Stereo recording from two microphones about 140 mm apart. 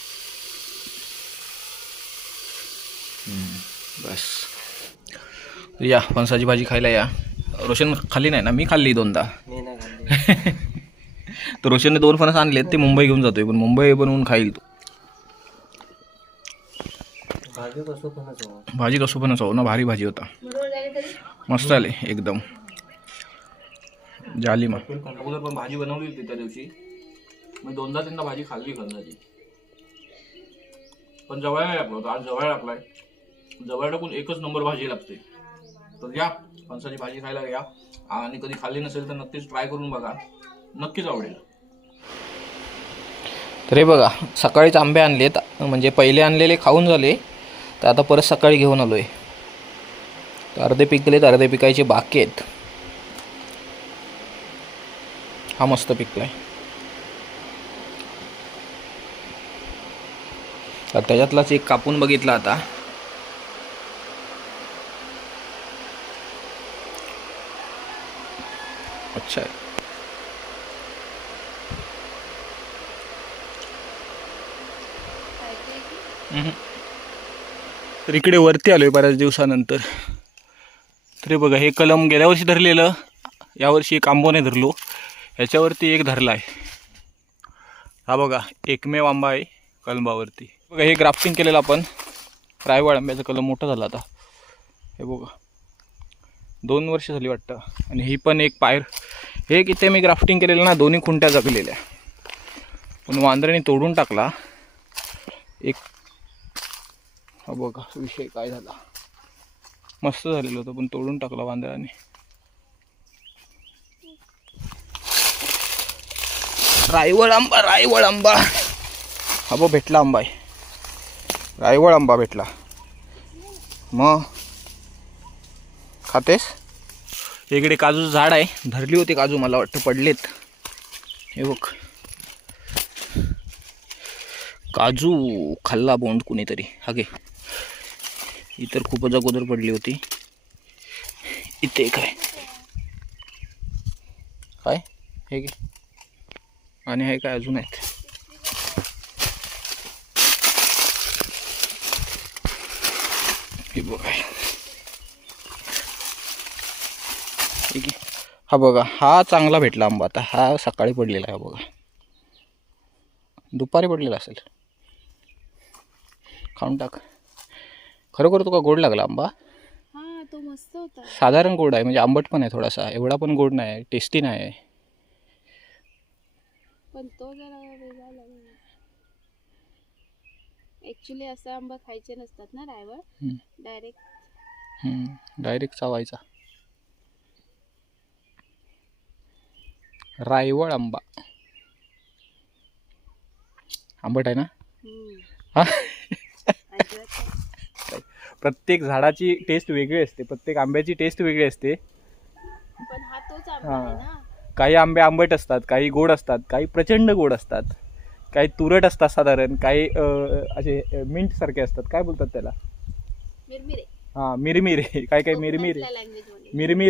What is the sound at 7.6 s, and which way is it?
Speech, 5° right (ahead or behind).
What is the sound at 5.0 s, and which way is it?
Speech, 5° right (ahead or behind).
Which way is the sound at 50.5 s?
10° left (ahead or behind).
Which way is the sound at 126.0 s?
10° left (ahead or behind).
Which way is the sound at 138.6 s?
15° right (ahead or behind).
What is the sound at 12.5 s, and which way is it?
Speech, centre (ahead or behind).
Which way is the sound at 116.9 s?
Centre (ahead or behind).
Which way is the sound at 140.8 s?
10° left (ahead or behind).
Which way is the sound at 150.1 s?
5° left (ahead or behind).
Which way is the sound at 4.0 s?
5° left (ahead or behind).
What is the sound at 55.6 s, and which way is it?
Speech, centre (ahead or behind).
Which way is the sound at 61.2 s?
15° right (ahead or behind).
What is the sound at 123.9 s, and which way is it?
Speech, 20° left (ahead or behind).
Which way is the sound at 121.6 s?
5° left (ahead or behind).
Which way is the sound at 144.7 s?
20° left (ahead or behind).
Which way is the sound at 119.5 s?
10° right (ahead or behind).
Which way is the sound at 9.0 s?
15° left (ahead or behind).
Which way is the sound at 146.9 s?
15° left (ahead or behind).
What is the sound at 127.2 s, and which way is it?
Speech, 10° right (ahead or behind).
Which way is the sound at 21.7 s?
5° left (ahead or behind).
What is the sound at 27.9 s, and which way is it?
Speech, 5° left (ahead or behind).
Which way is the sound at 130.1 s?
15° left (ahead or behind).